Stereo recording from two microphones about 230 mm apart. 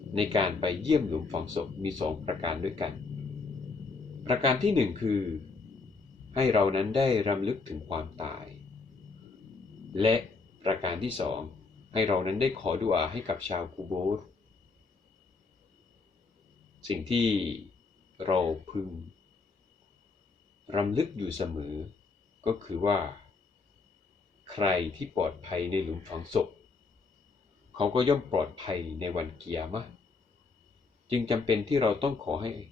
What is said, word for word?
ในการไปเยี่ยมหลุมฝังศพมีสองประการด้วยกันประการที่หนึ่งคือให้เรานั้นได้รำลึกถึงความตายและประการที่สองให้เรานั้นได้ขอดุอาให้กับชาวกูโบร์สิ่งที่เราพึงรำลึกอยู่เสมอก็คือว่าใครที่ปลอดภัยในหลุมฝังศพเขาก็ย่อมปลอดภัยในวันกิยามะห์จึงจำเป็นที่เราต้องขอให้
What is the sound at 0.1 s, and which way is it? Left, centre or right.
Speech, right.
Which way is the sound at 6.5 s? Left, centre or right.
Right.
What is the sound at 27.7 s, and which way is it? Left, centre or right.
Speech, right.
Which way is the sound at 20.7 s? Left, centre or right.
Right.